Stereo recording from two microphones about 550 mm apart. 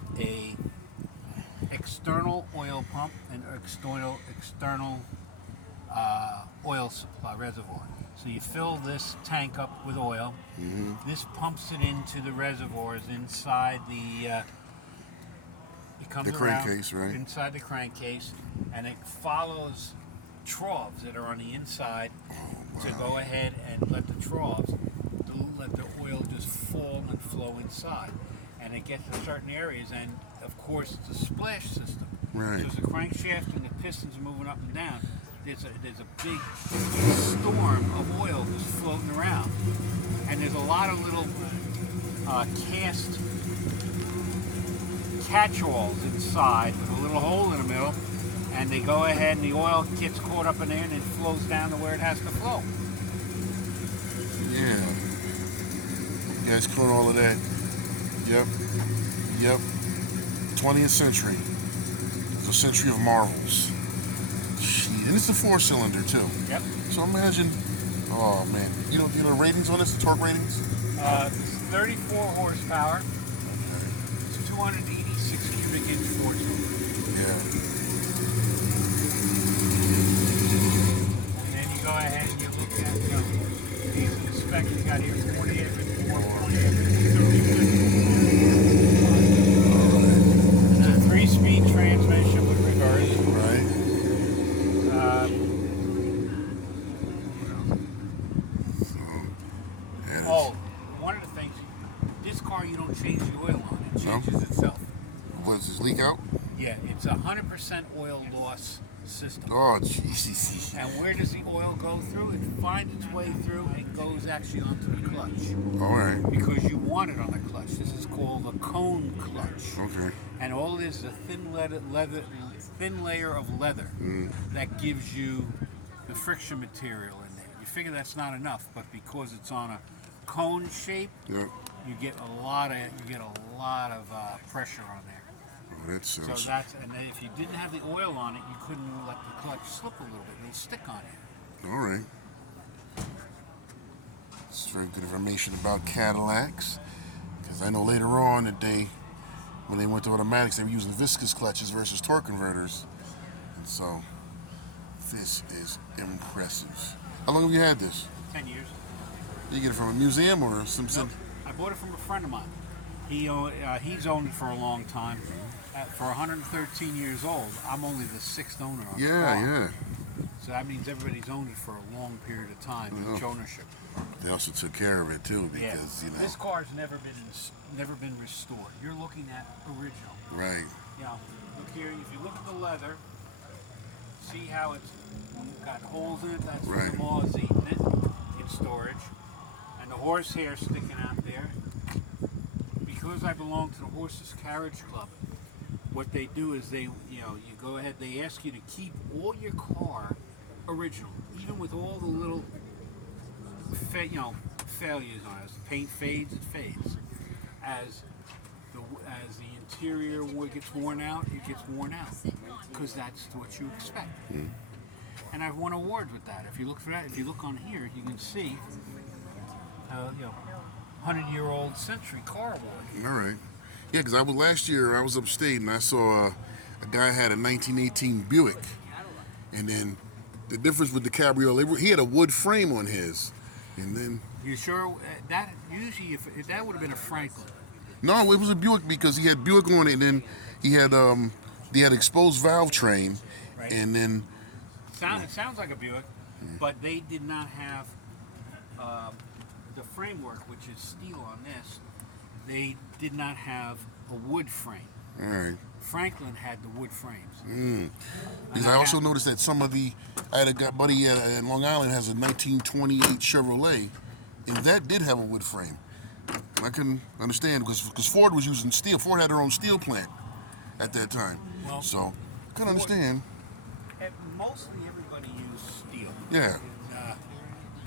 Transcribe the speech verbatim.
a external oil pump and external external uh, oil supply reservoir. So you fill this tank up with oil. Mm-hmm. This pumps it into the reservoirs inside the. Uh, it comes the crankcase, right? Inside the crankcase, and it follows troughs that are on the inside oh, wow. to go ahead and let the troughs, to let the oil just fall and flow inside. And it gets to certain areas, and of course it's a splash system. Right. So there's a crankshaft and the pistons are moving up and down. There's a there's a big storm of oil just floating around, and there's a lot of little uh, cast catch-alls inside with a little hole in the middle, and they go ahead and the oil gets caught up in there and it flows down to where it has to flow. Yeah. You guys caught all of that. Yep. Yep. twentieth century. It's a century of marvels. And it's a four-cylinder too. Yep. So imagine, oh man, you know, you know ratings on this, the torque ratings? Uh, thirty-four horsepower. Okay. It's two hundred eighty-six cubic inch four-cylinder. Yeah. And then you go ahead and you look at, you know, these are the specs you got here: forty-eight, forty-four, forty-eight, thirty-six. It's a three-speed transmission with reverse. Right. Oh, one of the things, this car you don't change the oil on, it changes no? itself. What, does this leak out? Yeah, it's a one hundred percent oil loss system. Oh, jeez. And where does the oil go through? It finds its way through and goes actually onto the clutch. All right. Because you want it on the clutch. This is called the cone clutch. Okay. And all it is is a thin leather, leather thin layer of leather mm. that gives you the friction material in there. You figure that's not enough, but because it's on a cone shape, yep. you get a lot of you get a lot of uh, pressure on there. Oh, that sounds... So that's and then if you didn't have the oil on it, you couldn't let the clutch slip a little bit; it'll stick on it. All right. It's very good information about Cadillacs, because I know later on that they, when they went to automatics, they were using viscous clutches versus torque converters, and so this is impressive. How long have you had this? Ten years. You get it from a museum or some? Nope. I bought it from a friend of mine. He uh, he's owned it for a long time. Uh, for one hundred thirteen years old, I'm only the sixth owner on yeah, the car. Yeah, yeah. So that means everybody's owned it for a long period of time, each ownership. They also took care of it too, because yeah. you know this car's never been never been restored. You're looking at original. Right. You know, look here. If you look at the leather, see how it's got holes in it. That's right. Where the moths eating it in storage. The horsehair sticking out there. Because I belong to the Horses Carriage Club, what they do is they, you know, you go ahead, they ask you to keep all your car original, even with all the little, fa you know, failures on it. As the paint fades, it fades. As the as the interior gets worn out, it gets worn out, because that's what you expect. Mm. And I've won awards with that. If you look for that, if you look on here, you can see. Uh, you know, hundred-year-old century car award. All right. Yeah, because I was last year. I was upstate and I saw uh, a guy had a nineteen eighteen Buick, and then the difference with the cabriolet, he had a wood frame on his, and then. You sure uh, that usually if, if that would have been a Franklin? No, it was a Buick because he had Buick on it, and then he had um he had exposed valve train, right. and then. Sound, it sounds like a Buick, mm. but they did not have. Uh, The framework, which is steel on this, they did not have a wood frame. All right. Franklin had the wood frames. Mm. Because I, I also noticed that some of the, I had a buddy in Long Island has a nineteen twenty-eight Chevrolet, and that did have a wood frame. I couldn't understand because because Ford was using steel. Ford had their own steel plant at that time. Well, so I couldn't understand. Mostly everybody used steel. Yeah.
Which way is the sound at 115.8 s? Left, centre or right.
Right.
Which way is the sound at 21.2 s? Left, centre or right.
Right.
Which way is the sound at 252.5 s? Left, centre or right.
Right.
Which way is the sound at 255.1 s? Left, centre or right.
Right.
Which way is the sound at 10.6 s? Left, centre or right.
Right.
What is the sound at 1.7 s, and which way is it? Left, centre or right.
Speech, right.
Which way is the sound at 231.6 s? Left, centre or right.
Right.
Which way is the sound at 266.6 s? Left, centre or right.
Right.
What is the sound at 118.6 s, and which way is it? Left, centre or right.
Speech, right.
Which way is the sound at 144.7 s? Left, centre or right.
Right.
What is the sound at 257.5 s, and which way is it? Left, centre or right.
A man's voice, right.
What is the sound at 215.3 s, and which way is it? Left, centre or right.
Speech, right.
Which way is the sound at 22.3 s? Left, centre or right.
Right.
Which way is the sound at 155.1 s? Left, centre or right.
Right.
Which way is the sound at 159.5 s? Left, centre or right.
Right.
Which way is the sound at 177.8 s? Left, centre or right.
Right.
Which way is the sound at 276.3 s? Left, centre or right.
Right.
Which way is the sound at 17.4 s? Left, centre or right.
Right.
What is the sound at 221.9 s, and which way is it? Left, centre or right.
Speech, right.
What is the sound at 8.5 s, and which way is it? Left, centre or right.
Speech, right.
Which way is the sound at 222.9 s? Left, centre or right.
Right.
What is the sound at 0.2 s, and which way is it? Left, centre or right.
Music, right.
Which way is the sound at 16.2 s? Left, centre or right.
Right.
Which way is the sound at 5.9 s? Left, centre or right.
Right.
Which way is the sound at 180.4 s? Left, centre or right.
Right.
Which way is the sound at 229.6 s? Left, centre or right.
Right.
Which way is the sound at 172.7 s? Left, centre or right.
Right.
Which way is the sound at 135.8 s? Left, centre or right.
Right.